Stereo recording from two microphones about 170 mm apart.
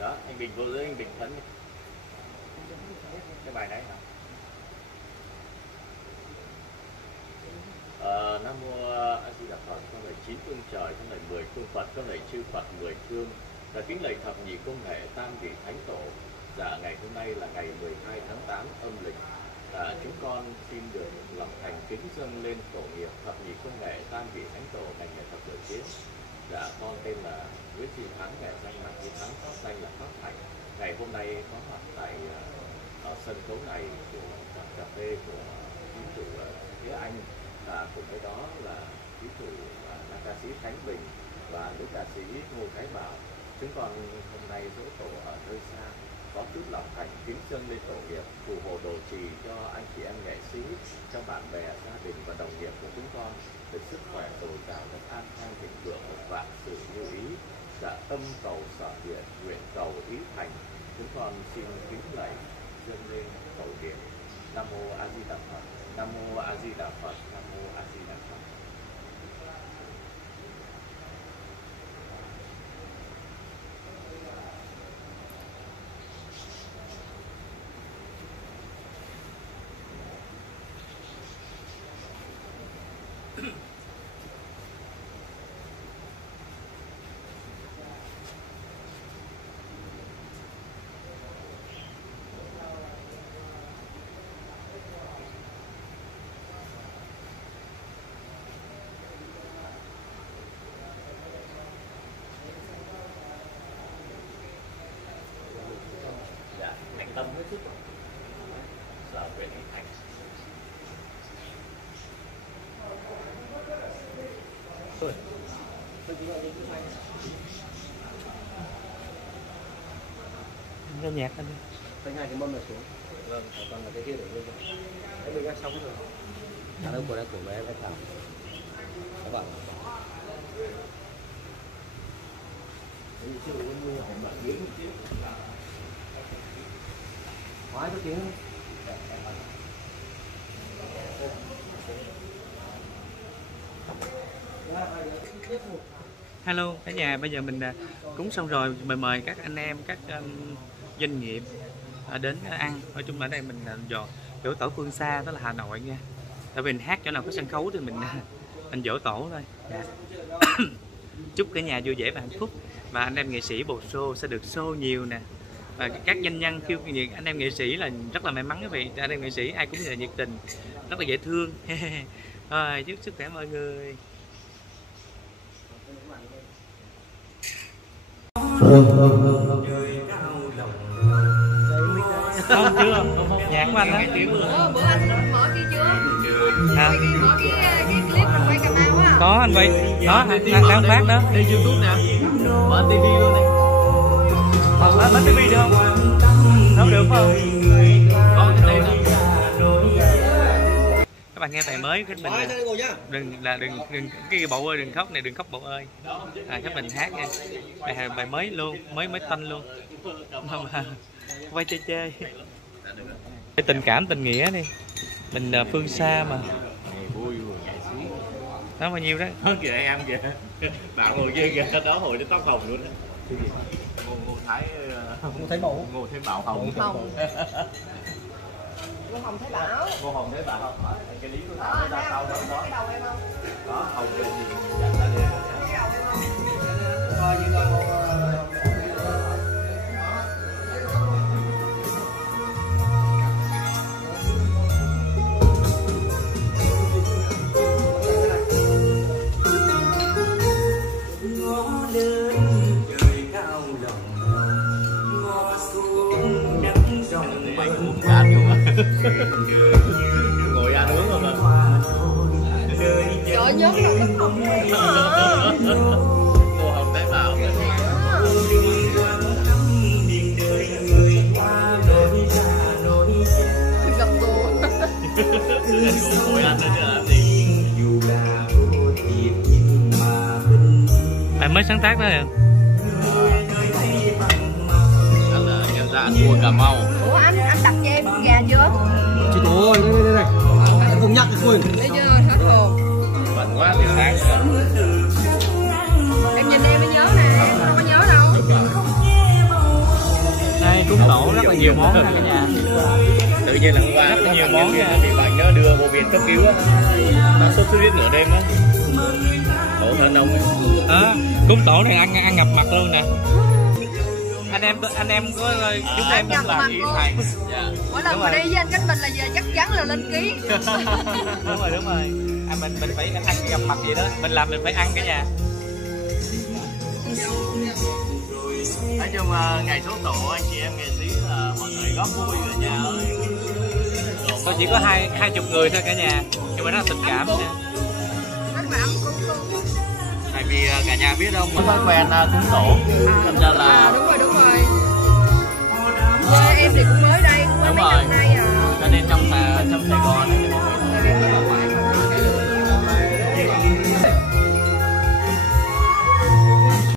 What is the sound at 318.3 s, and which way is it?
Speech, 10° right (ahead or behind).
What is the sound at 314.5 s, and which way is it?
Speech, 10° left (ahead or behind).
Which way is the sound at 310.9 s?
40° right (ahead or behind).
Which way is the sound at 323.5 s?
15° left (ahead or behind).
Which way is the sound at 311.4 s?
55° right (ahead or behind).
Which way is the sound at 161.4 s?
Centre (ahead or behind).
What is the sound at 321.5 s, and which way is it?
Speech, 15° left (ahead or behind).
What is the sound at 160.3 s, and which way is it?
Cough, centre (ahead or behind).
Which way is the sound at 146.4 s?
5° left (ahead or behind).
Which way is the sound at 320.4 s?
20° right (ahead or behind).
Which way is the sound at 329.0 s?
15° right (ahead or behind).